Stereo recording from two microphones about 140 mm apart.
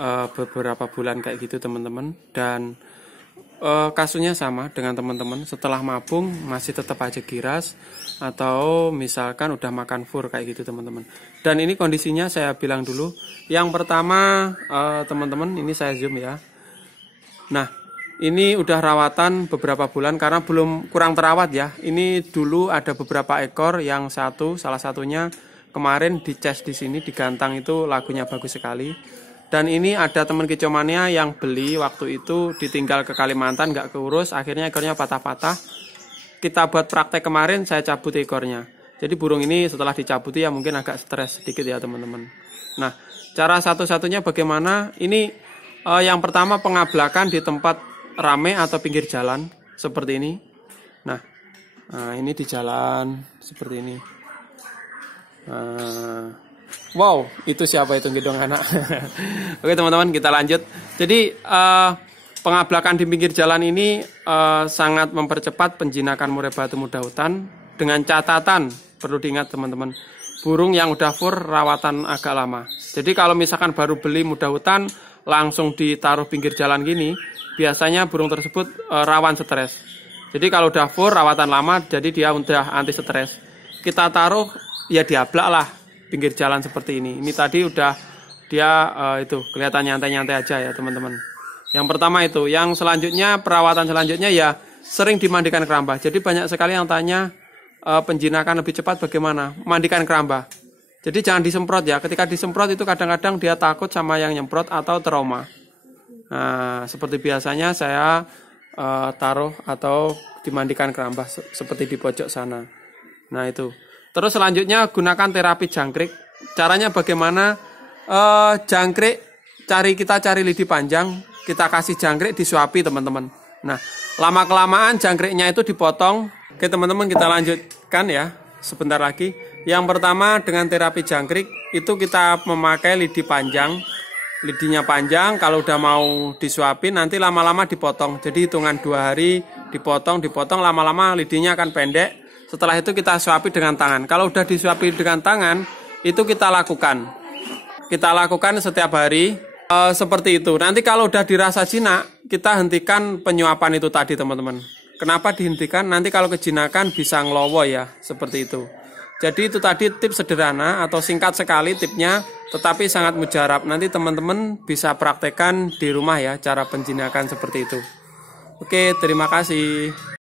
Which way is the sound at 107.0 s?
5° right (ahead or behind).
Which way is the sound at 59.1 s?
5° right (ahead or behind).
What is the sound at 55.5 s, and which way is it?
Speech, 30° right (ahead or behind).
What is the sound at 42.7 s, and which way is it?
A man's voice, 5° right (ahead or behind).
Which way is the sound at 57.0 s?
35° right (ahead or behind).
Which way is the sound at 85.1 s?
Centre (ahead or behind).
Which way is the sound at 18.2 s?
5° right (ahead or behind).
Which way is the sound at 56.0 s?
20° right (ahead or behind).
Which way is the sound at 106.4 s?
Centre (ahead or behind).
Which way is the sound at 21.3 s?
Centre (ahead or behind).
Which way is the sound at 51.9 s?
20° right (ahead or behind).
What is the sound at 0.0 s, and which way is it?
Speech, 5° right (ahead or behind).